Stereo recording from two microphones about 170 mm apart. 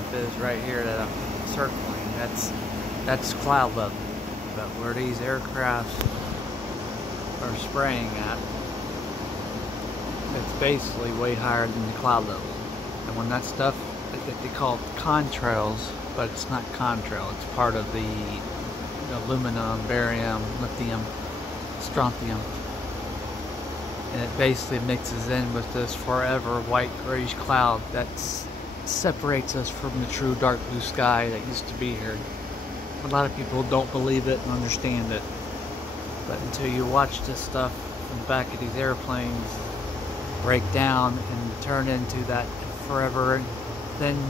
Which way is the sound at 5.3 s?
Centre (ahead or behind).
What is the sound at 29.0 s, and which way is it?
Speech, 15° left (ahead or behind).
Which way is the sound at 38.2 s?
5° left (ahead or behind).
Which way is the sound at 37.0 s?
10° left (ahead or behind).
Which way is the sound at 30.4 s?
10° left (ahead or behind).